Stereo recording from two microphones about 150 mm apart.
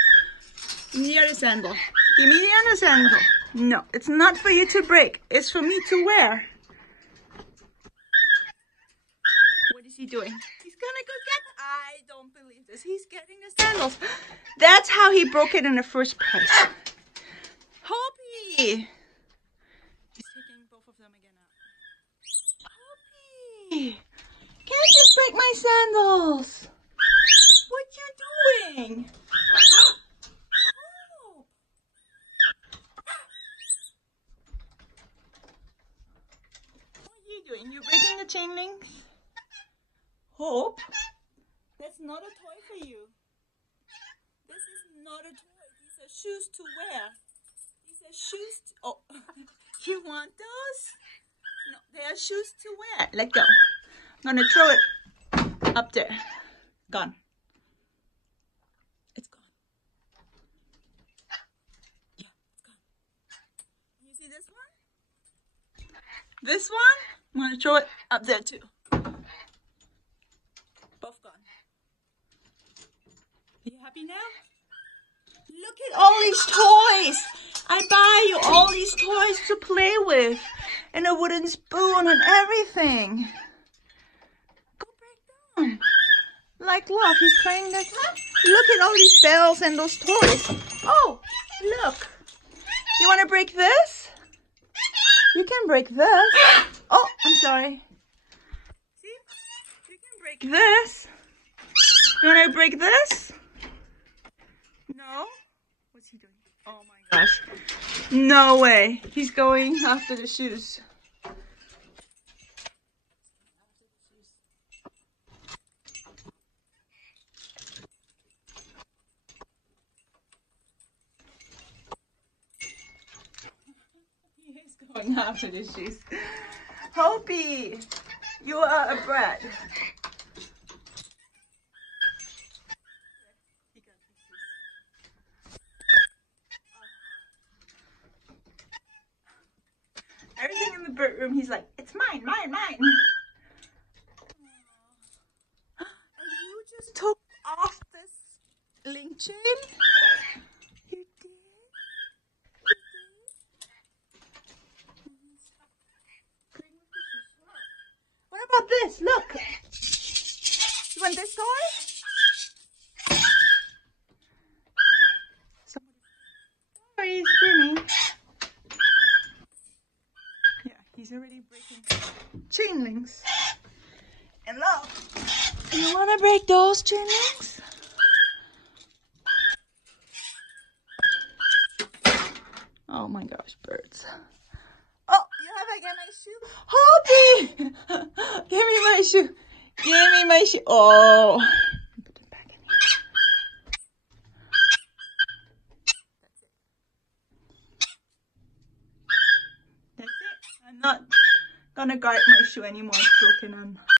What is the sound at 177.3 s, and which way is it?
Dog, 15° right (ahead or behind).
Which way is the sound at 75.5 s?
50° left (ahead or behind).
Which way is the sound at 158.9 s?
Centre (ahead or behind).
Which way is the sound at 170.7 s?
15° right (ahead or behind).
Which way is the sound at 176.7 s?
25° right (ahead or behind).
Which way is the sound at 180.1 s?
65° right (ahead or behind).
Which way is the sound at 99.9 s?
15° left (ahead or behind).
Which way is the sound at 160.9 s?
20° right (ahead or behind).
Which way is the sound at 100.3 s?
15° left (ahead or behind).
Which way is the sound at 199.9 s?
15° right (ahead or behind).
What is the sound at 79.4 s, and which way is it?
Speech, 10° left (ahead or behind).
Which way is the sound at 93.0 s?
15° right (ahead or behind).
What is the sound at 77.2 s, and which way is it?
Speech, 40° left (ahead or behind).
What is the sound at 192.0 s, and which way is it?
Whispering, 20° right (ahead or behind).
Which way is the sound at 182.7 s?
25° right (ahead or behind).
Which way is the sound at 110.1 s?
25° right (ahead or behind).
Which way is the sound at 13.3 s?
20° left (ahead or behind).